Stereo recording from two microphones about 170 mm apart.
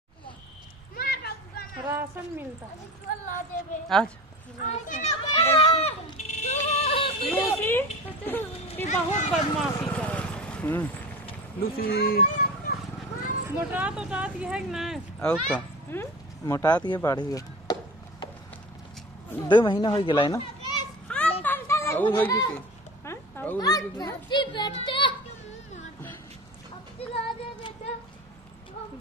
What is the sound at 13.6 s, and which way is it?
Speech, 10° right (ahead or behind).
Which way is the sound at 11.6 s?
60° left (ahead or behind).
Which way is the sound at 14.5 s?
Centre (ahead or behind).